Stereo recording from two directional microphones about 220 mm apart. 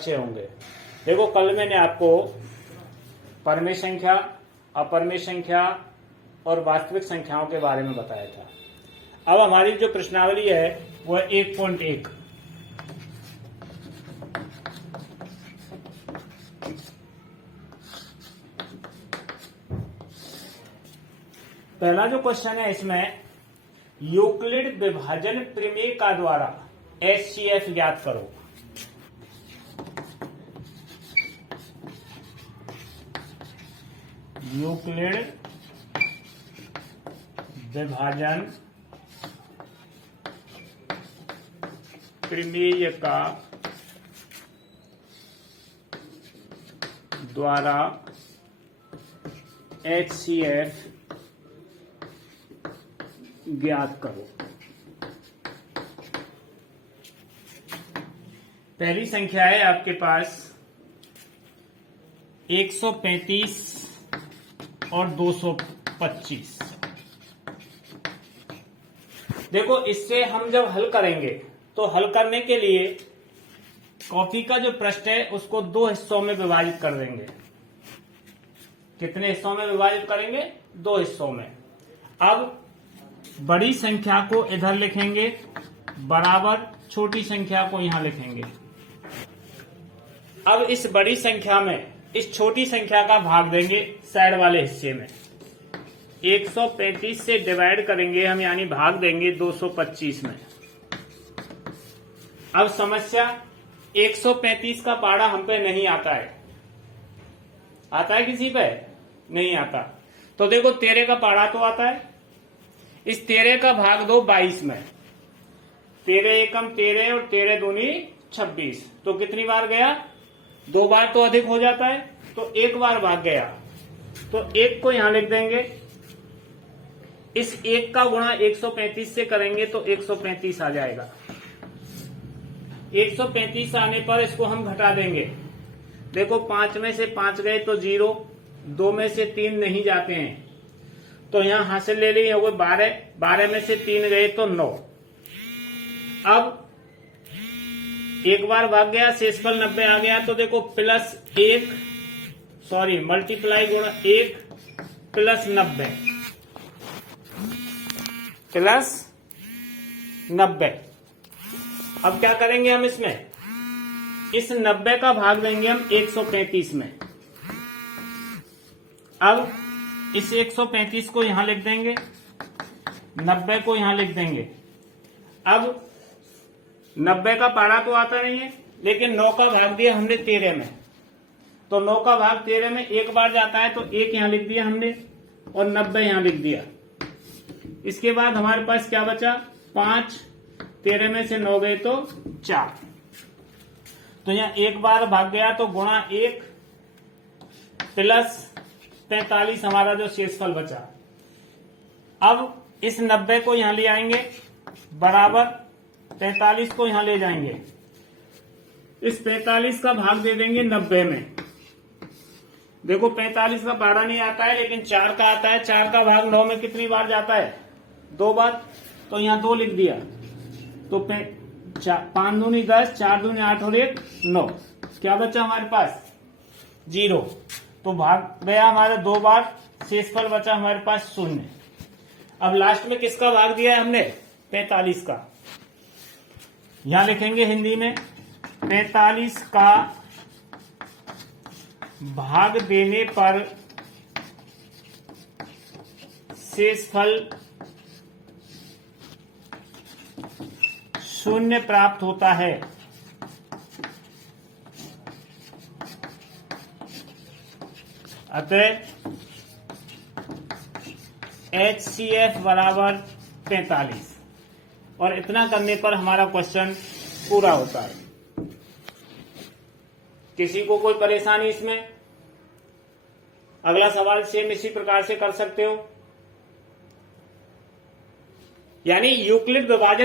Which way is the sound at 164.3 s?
Centre (ahead or behind).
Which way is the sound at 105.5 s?
25° right (ahead or behind).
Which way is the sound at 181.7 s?
15° right (ahead or behind).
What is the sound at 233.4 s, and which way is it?
Speech, 35° right (ahead or behind).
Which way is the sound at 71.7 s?
30° right (ahead or behind).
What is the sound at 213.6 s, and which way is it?
Speech, 20° right (ahead or behind).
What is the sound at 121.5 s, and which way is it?
A man's voice, 30° right (ahead or behind).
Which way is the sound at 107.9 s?
25° right (ahead or behind).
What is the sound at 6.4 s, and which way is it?
A man's voice, 25° right (ahead or behind).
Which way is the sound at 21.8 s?
25° right (ahead or behind).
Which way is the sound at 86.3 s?
25° right (ahead or behind).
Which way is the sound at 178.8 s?
30° right (ahead or behind).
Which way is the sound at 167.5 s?
90° right.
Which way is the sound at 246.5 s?
30° right (ahead or behind).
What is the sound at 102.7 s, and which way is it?
Speech, 25° right (ahead or behind).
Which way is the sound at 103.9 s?
35° right (ahead or behind).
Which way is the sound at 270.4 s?
25° right (ahead or behind).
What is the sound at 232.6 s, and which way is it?
Speech, 25° right (ahead or behind).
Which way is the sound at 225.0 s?
20° right (ahead or behind).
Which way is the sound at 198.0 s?
30° right (ahead or behind).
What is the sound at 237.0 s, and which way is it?
Speech, 30° right (ahead or behind).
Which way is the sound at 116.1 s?
25° right (ahead or behind).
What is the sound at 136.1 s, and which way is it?
Speech, centre (ahead or behind).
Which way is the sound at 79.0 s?
20° right (ahead or behind).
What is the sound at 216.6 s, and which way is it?
Speech, 30° right (ahead or behind).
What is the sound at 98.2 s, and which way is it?
Speech, centre (ahead or behind).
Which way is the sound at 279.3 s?
40° right (ahead or behind).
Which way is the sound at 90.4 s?
35° right (ahead or behind).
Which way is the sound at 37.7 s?
25° right (ahead or behind).